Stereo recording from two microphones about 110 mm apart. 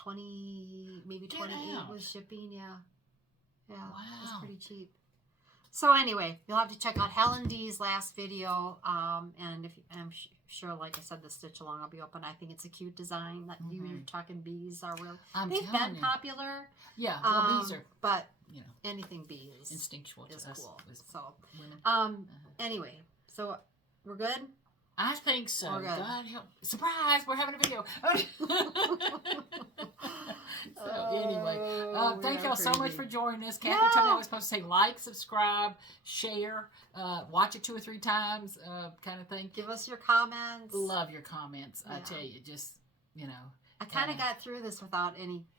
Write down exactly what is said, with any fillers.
twenty, maybe twenty-eight was shipping. Yeah. Yeah. Wow. It's pretty cheap. So anyway, you'll have to check out Helen D's last video. Um, and if I'm sure, like I said, the stitch along will be open. I think it's a cute design. That mm-hmm. you were talking bees are real. I'm They've been you. popular. Yeah. Well, um, bees are. But you know, anything bees instinctual is cool. So women. Um. Uh-huh. Anyway, so we're good. I think so. We're good. God help! Surprise! We're having a video. So anyway, uh, thank y'all so much for joining us. Kathy yeah. told me I was supposed to say like, subscribe, share, uh, watch it two or three times, uh, kind of thing. Give us your comments. Love your comments. Yeah. I tell you, just you know. I kind of got through this without any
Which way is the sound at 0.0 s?
20° right (ahead or behind).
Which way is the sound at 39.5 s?
25° right (ahead or behind).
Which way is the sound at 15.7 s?
15° right (ahead or behind).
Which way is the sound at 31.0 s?
15° right (ahead or behind).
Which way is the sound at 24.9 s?
35° left (ahead or behind).